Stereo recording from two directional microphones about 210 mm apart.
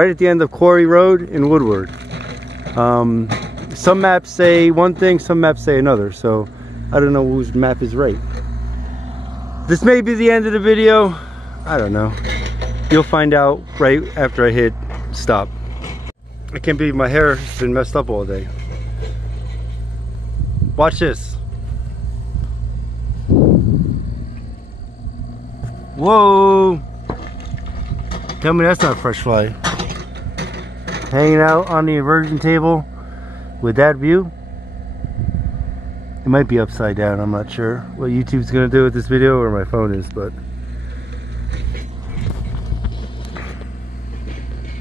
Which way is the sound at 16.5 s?
5° right (ahead or behind).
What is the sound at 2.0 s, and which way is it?
Music, 55° right (ahead or behind).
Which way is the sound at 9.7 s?
Centre (ahead or behind).